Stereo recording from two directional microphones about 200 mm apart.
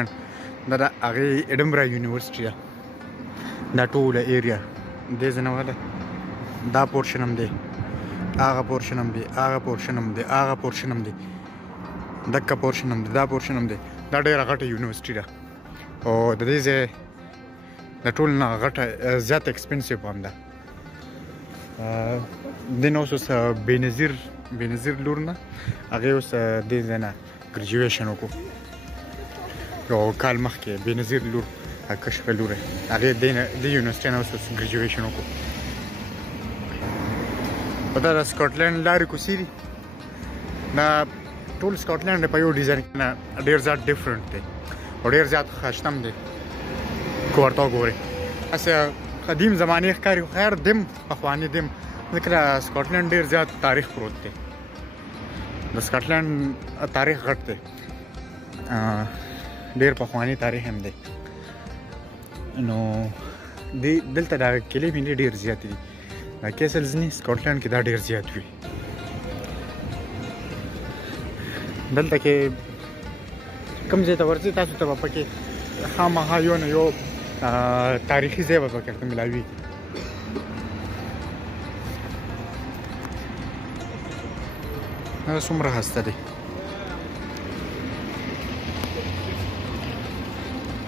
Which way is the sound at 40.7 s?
5° right (ahead or behind).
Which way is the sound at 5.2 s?
5° right (ahead or behind).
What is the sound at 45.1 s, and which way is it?
Speech, 15° right (ahead or behind).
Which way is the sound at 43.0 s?
Centre (ahead or behind).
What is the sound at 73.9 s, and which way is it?
Speech, 5° left (ahead or behind).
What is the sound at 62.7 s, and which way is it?
Speech, 25° right (ahead or behind).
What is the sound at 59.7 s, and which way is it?
Speech, 5° right (ahead or behind).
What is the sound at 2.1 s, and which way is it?
Speech, 30° right (ahead or behind).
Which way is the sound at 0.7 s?
5° right (ahead or behind).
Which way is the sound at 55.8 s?
10° right (ahead or behind).